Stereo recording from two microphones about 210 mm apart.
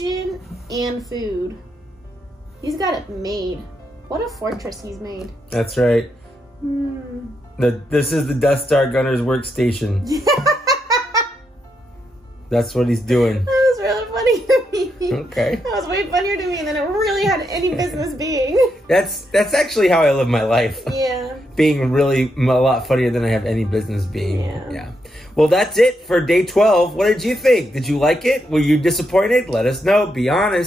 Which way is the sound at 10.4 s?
15° right (ahead or behind).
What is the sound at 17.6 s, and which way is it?
A woman's voice, 15° right (ahead or behind).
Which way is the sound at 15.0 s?
Centre (ahead or behind).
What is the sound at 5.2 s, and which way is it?
Speech, centre (ahead or behind).